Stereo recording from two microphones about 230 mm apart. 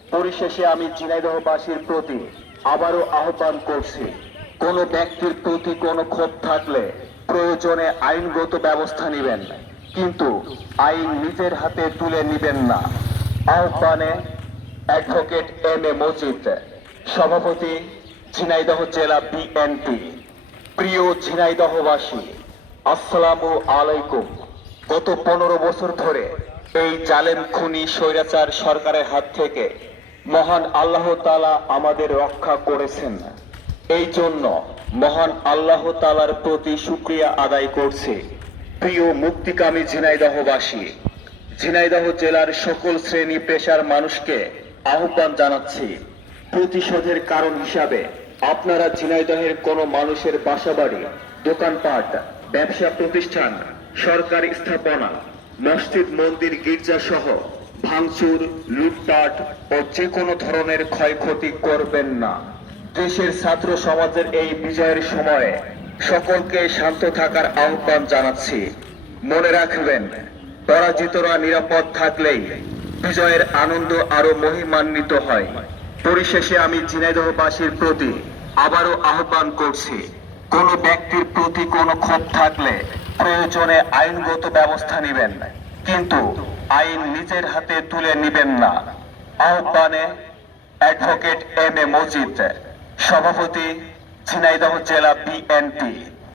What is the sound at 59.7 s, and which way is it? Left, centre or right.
A man's voice, centre.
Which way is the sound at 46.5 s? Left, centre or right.
Right.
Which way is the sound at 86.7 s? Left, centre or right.
Centre.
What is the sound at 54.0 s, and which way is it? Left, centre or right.
A man's voice, left.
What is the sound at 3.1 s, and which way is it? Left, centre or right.
A man's voice, centre.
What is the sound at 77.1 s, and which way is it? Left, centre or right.
A man's voice, centre.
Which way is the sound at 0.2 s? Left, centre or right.
Centre.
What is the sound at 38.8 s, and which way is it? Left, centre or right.
A man's voice, centre.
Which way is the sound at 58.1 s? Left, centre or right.
Left.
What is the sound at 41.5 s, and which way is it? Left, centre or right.
A man's voice, centre.